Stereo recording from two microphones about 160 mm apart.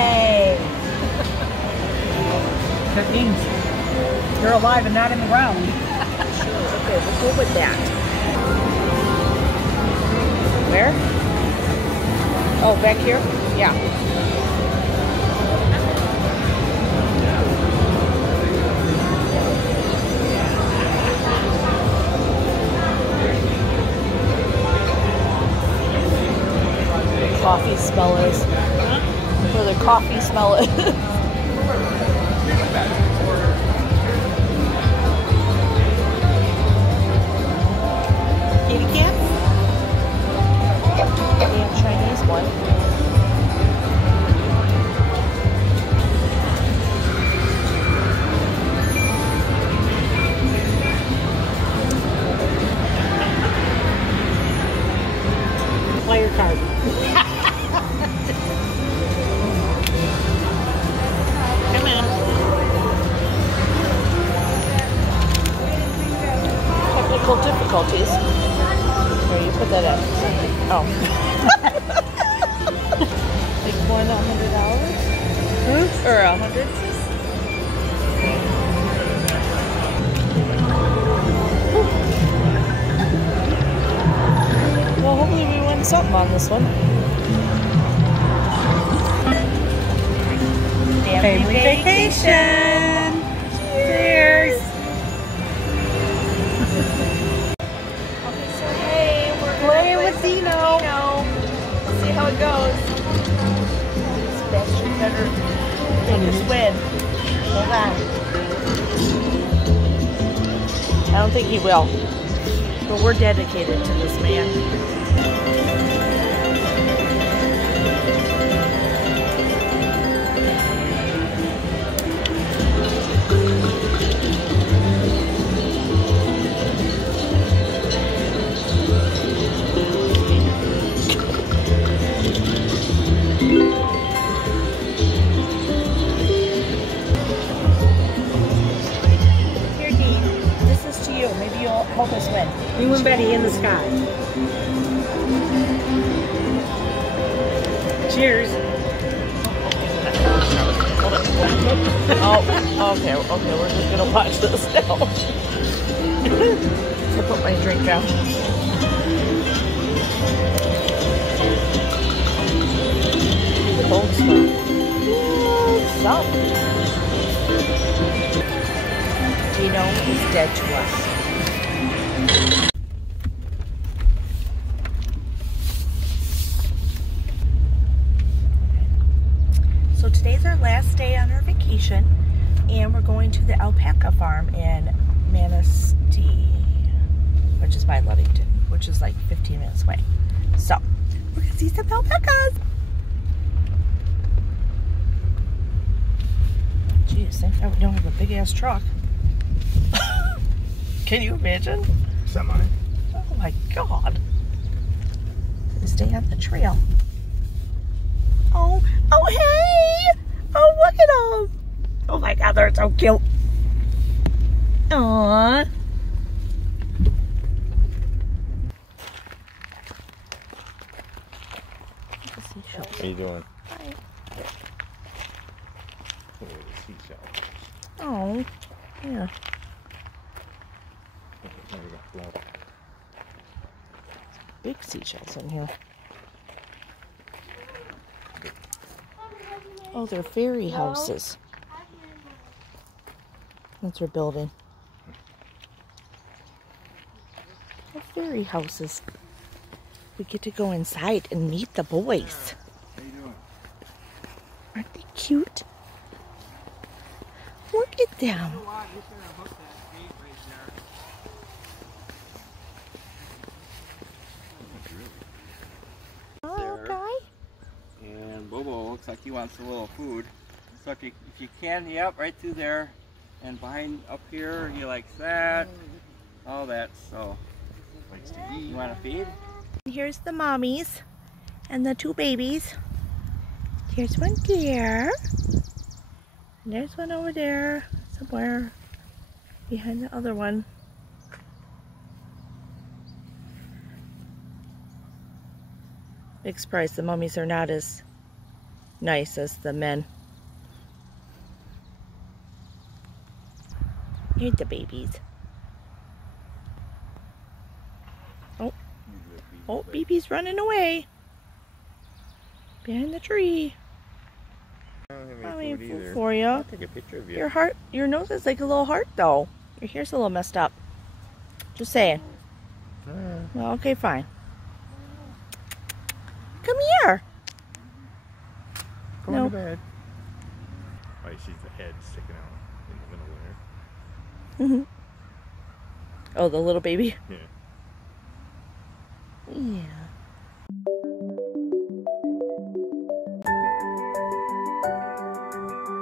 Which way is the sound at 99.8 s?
15° left (ahead or behind).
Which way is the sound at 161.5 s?
45° left (ahead or behind).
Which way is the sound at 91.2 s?
10° left (ahead or behind).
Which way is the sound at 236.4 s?
55° right (ahead or behind).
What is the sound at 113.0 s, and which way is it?
Speech, 10° left (ahead or behind).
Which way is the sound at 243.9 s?
25° left (ahead or behind).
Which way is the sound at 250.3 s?
10° left (ahead or behind).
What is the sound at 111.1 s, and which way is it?
Music, 20° left (ahead or behind).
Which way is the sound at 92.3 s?
15° left (ahead or behind).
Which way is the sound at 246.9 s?
60° right (ahead or behind).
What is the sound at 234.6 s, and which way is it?
Speech, 50° left (ahead or behind).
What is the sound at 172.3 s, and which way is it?
Music, 10° right (ahead or behind).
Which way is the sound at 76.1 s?
90° left.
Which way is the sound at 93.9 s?
5° left (ahead or behind).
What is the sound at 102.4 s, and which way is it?
Music, 5° left (ahead or behind).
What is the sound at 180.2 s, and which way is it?
Vehicle, 10° left (ahead or behind).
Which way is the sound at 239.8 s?
25° left (ahead or behind).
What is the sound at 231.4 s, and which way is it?
Speech, 45° right (ahead or behind).